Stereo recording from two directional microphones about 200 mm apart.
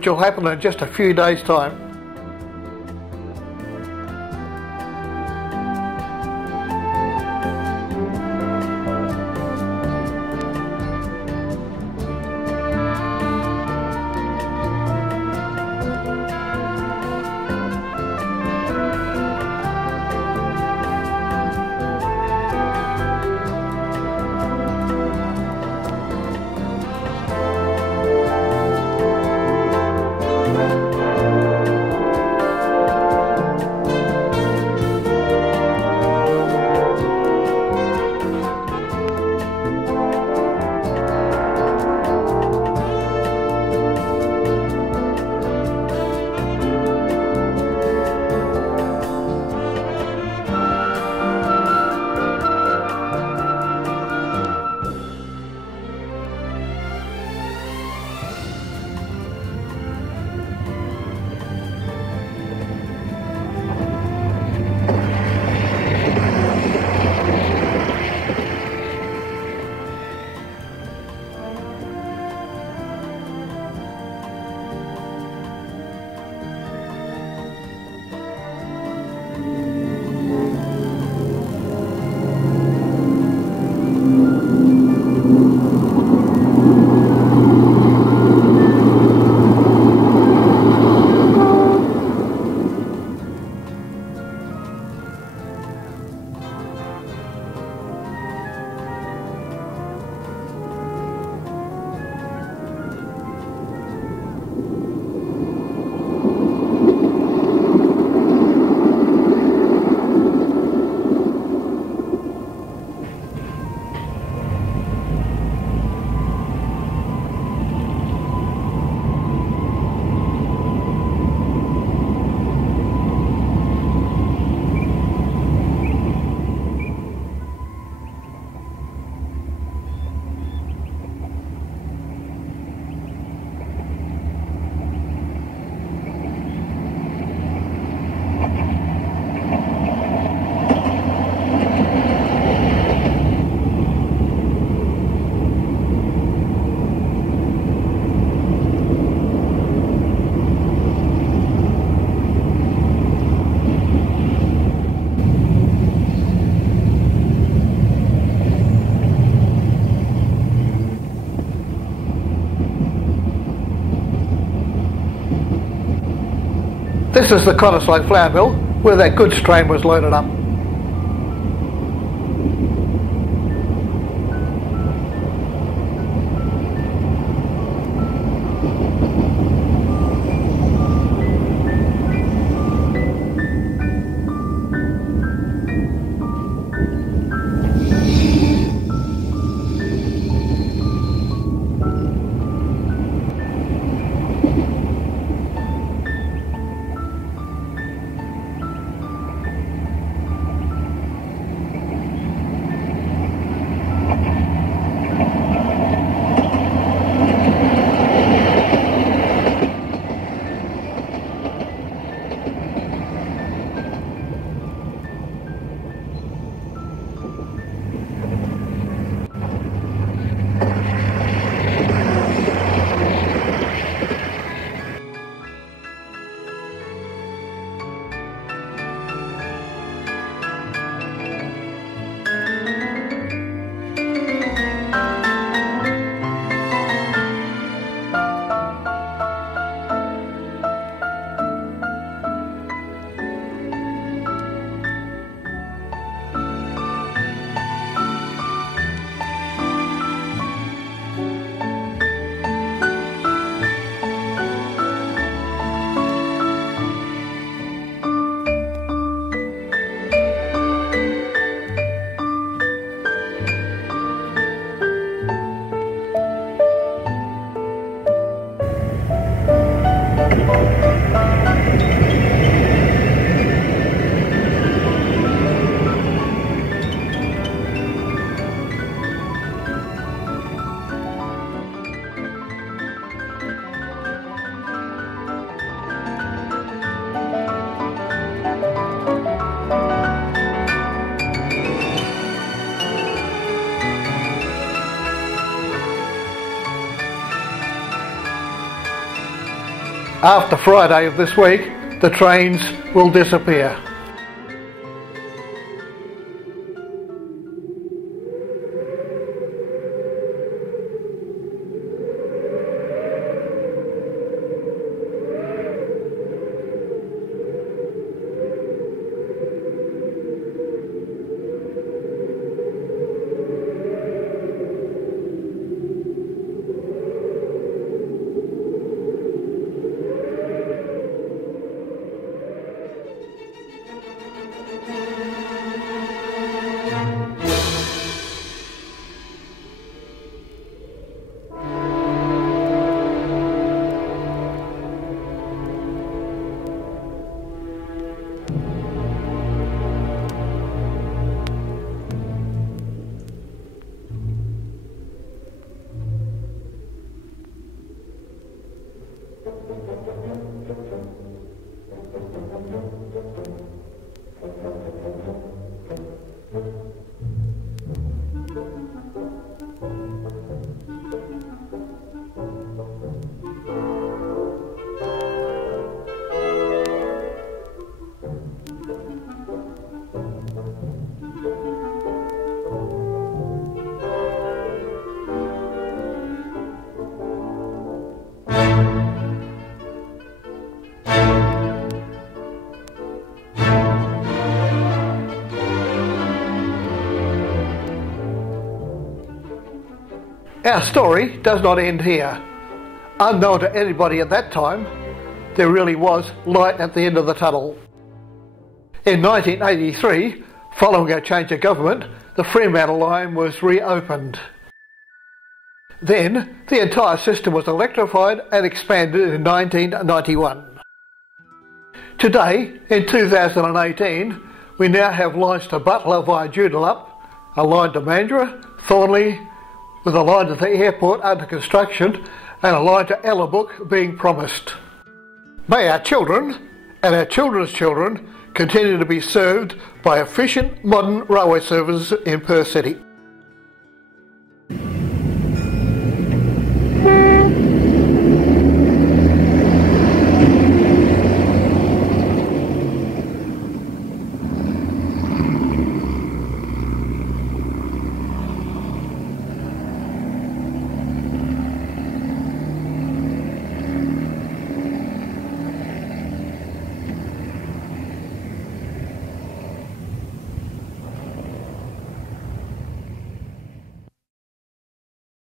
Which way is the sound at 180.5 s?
40° left (ahead or behind).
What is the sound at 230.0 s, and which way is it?
Music, centre (ahead or behind).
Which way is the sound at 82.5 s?
Centre (ahead or behind).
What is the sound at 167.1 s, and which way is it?
Speech, 10° left (ahead or behind).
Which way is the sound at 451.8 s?
40° left (ahead or behind).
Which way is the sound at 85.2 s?
20° left (ahead or behind).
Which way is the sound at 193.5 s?
40° left (ahead or behind).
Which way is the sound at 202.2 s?
40° left (ahead or behind).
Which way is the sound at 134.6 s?
40° left (ahead or behind).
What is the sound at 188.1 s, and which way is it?
Music, 45° left (ahead or behind).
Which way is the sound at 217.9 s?
40° left (ahead or behind).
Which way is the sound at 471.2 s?
40° left (ahead or behind).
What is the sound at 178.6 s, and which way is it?
Vehicle, 40° left (ahead or behind).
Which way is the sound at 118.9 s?
40° left (ahead or behind).